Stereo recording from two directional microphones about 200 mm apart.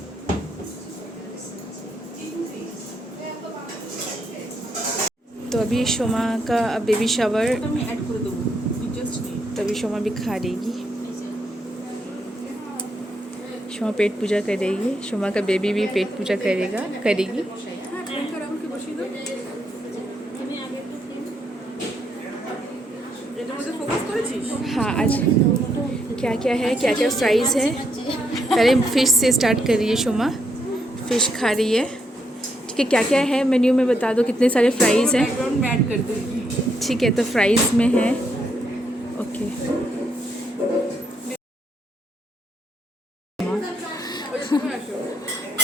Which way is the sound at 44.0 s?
20° left (ahead or behind).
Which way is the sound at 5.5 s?
Centre (ahead or behind).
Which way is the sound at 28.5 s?
Centre (ahead or behind).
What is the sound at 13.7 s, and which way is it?
Speech, 5° left (ahead or behind).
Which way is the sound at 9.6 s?
Centre (ahead or behind).